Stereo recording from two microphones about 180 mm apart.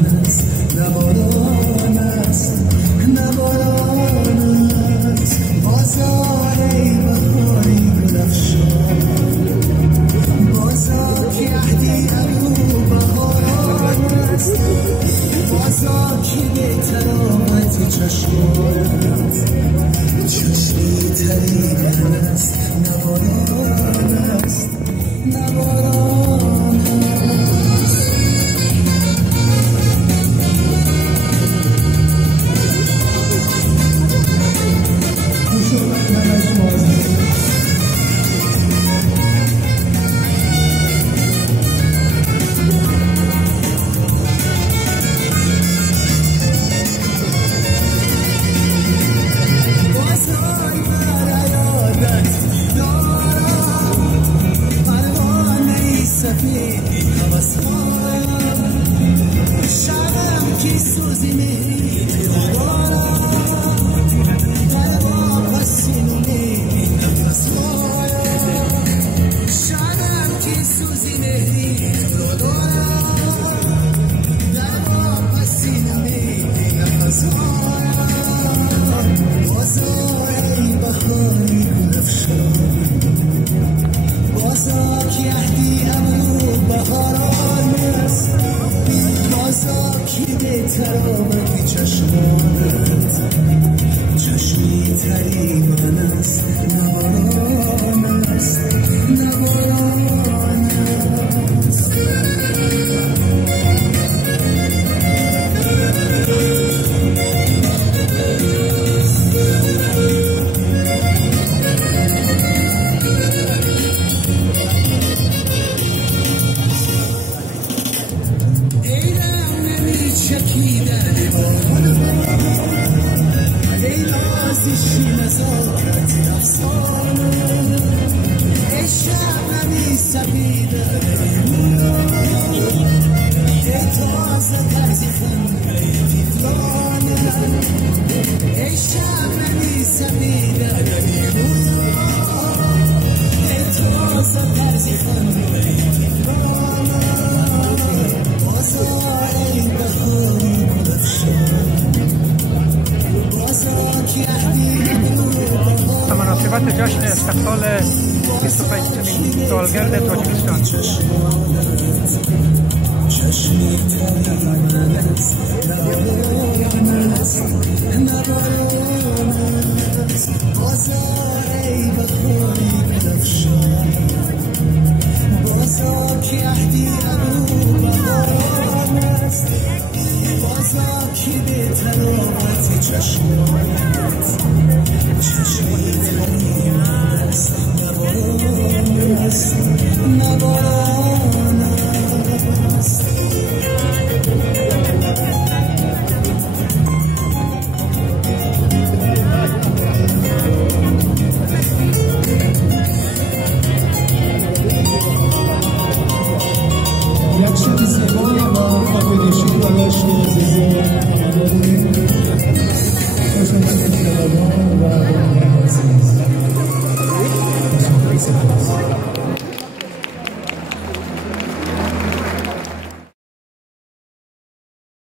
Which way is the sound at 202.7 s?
60° right (ahead or behind).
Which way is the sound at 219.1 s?
30° right (ahead or behind).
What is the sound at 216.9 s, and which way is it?
Music, 50° right (ahead or behind).